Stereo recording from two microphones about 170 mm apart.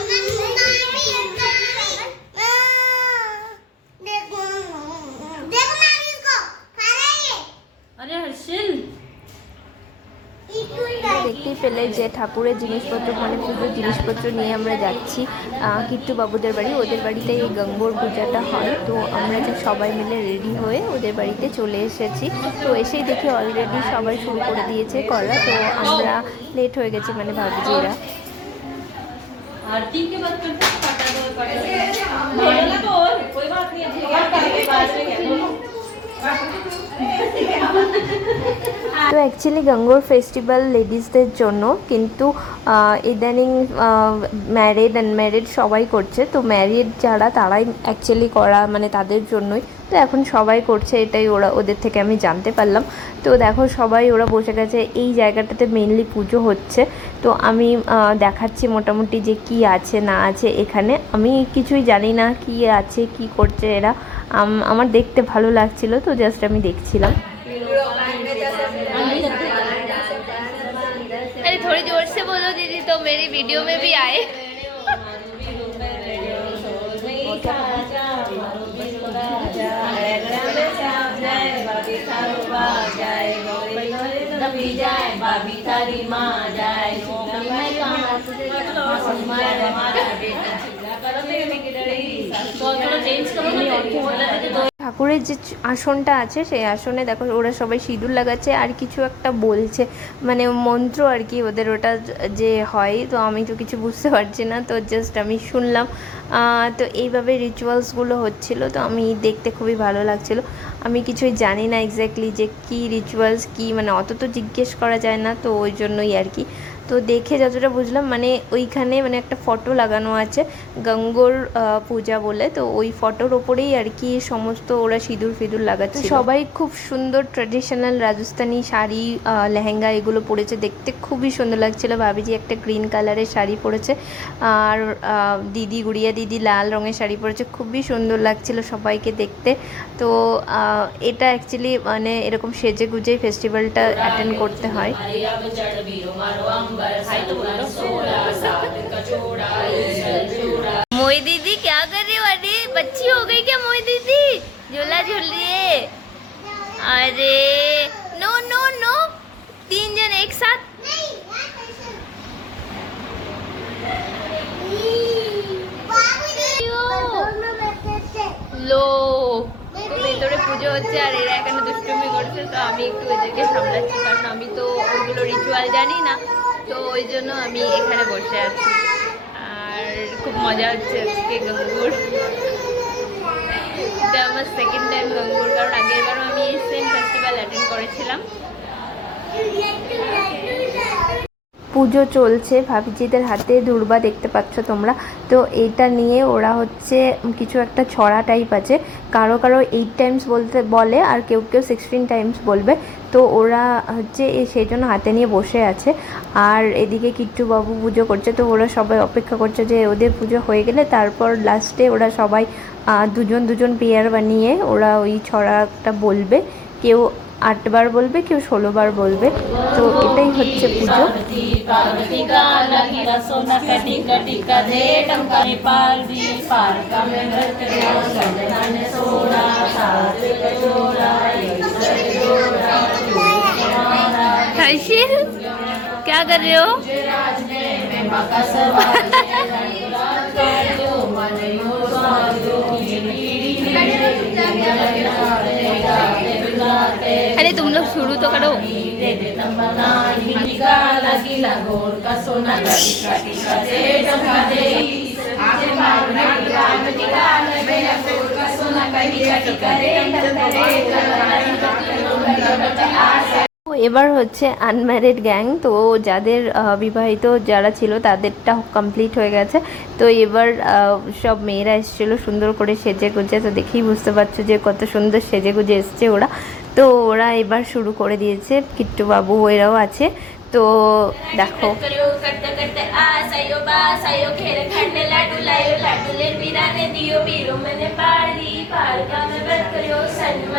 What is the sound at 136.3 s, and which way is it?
A woman's voice, 10° left (ahead or behind).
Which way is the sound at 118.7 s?
10° left (ahead or behind).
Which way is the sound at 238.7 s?
10° right (ahead or behind).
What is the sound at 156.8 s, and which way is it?
Child singing, 5° right (ahead or behind).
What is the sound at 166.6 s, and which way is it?
Child singing, 5° left (ahead or behind).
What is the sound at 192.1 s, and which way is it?
A woman's voice, 5° left (ahead or behind).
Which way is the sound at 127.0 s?
5° left (ahead or behind).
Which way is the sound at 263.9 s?
10° left (ahead or behind).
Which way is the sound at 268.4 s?
10° left (ahead or behind).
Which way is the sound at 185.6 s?
10° right (ahead or behind).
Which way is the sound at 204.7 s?
5° left (ahead or behind).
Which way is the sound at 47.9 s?
25° left (ahead or behind).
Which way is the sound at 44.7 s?
15° left (ahead or behind).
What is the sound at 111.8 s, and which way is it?
A woman's voice, 10° left (ahead or behind).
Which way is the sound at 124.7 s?
5° left (ahead or behind).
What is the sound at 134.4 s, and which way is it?
A woman's voice, 15° left (ahead or behind).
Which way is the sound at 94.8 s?
15° left (ahead or behind).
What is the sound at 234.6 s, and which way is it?
A woman's voice, 10° right (ahead or behind).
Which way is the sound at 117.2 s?
5° left (ahead or behind).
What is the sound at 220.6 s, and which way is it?
A woman's voice, 5° left (ahead or behind).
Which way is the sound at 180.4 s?
5° right (ahead or behind).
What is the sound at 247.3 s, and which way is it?
A woman's voice, 5° left (ahead or behind).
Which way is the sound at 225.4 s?
30° left (ahead or behind).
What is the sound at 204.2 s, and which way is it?
Speech, 15° left (ahead or behind).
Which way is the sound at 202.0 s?
5° left (ahead or behind).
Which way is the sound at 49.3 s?
10° left (ahead or behind).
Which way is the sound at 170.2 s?
5° right (ahead or behind).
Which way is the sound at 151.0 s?
5° right (ahead or behind).